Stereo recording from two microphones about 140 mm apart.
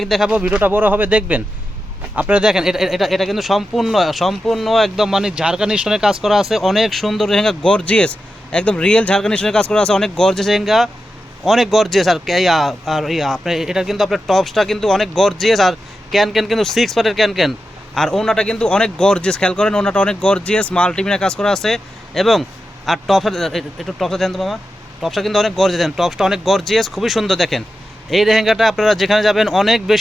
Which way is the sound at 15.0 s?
Centre (ahead or behind).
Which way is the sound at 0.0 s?
Centre (ahead or behind).